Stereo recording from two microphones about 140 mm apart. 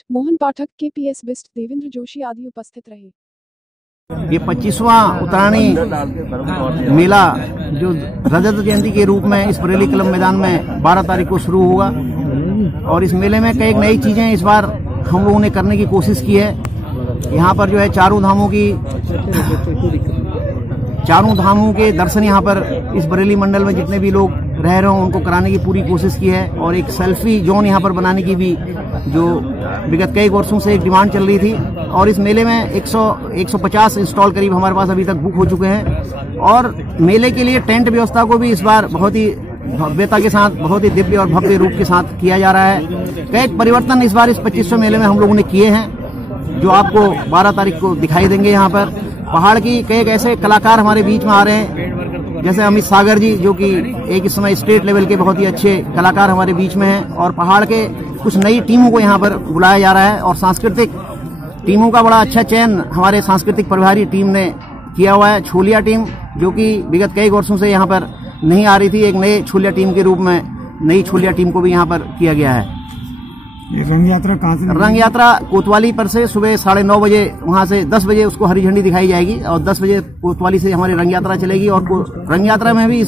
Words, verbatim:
मोहन पाठक, के P S Bisht, Devendra Joshi आदि उपस्थित रहे। ये पच्चीसवां उत्तरायणी मेला जो रजत जयंती के रूप में इस बरेली क्लब मैदान में बारह तारीख को शुरू होगा और इस मेले में कई नई चीजें इस बार हम लोगों ने करने की कोशिश की है। यहाँ पर जो है चारों धामों की चारों धामों के दर्शन यहाँ पर इस बरेली मंडल में जितने भी लोग रह रहे हों उनको कराने की पूरी कोशिश की है और एक सेल्फी जोन यहाँ पर बनाने की भी जो विगत कई वर्षों से एक डिमांड चल रही थी और इस मेले में एक सौ एक सौ पचास इंस्टॉल करीब हमारे पास अभी तक बुक हो चुके हैं और मेले के लिए टेंट व्यवस्था को भी इस बार बहुत ही भव्यता के साथ, बहुत ही दिव्य और भव्य रूप के साथ किया जा रहा है। कई परिवर्तन इस बार इस पच्चीसवें मेले में हम लोगों ने किए हैं जो आपको बारह तारीख को दिखाई देंगे। यहाँ पर पहाड़ की कई ऐसे कलाकार हमारे बीच में आ रहे हैं जैसे अमित सागर जी जो कि एक इस समय स्टेट लेवल के बहुत ही अच्छे कलाकार हमारे बीच में हैं और पहाड़ के कुछ नई टीमों को यहाँ पर बुलाया जा रहा है और सांस्कृतिक टीमों का बड़ा अच्छा चयन हमारे सांस्कृतिक प्रभारी टीम ने किया हुआ है। छोलिया टीम जो कि विगत कई वर्षों से यहाँ पर नहीं आ रही थी, एक नए छोलिया टीम के रूप में नई छोलिया टीम को भी यहाँ पर किया गया है। ये रंग यात्रा कहाँ से? रंग यात्रा कोतवाली पर से सुबह साढ़े नौ बजे वहाँ से दस बजे उसको हरी झंडी दिखाई जाएगी और दस बजे कोतवाली से हमारी रंग यात्रा चलेगी और रंग यात्रा में भी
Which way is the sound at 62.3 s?
35° right (ahead or behind).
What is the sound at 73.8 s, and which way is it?
A man's voice, 65° left (ahead or behind).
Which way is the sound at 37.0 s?
45° right (ahead or behind).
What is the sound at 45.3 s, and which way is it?
Speech, 40° right (ahead or behind).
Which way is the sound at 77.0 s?
40° right (ahead or behind).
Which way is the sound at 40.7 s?
35° right (ahead or behind).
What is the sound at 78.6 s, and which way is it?
Speech, 35° right (ahead or behind).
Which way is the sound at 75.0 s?
10° right (ahead or behind).